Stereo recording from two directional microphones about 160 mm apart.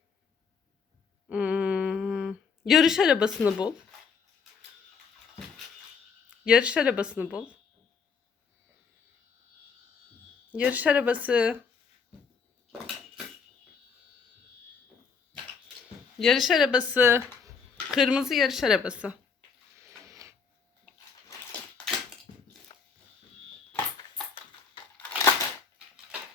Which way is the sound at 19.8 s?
20° right (ahead or behind).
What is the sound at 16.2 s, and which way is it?
A woman's voice, centre (ahead or behind).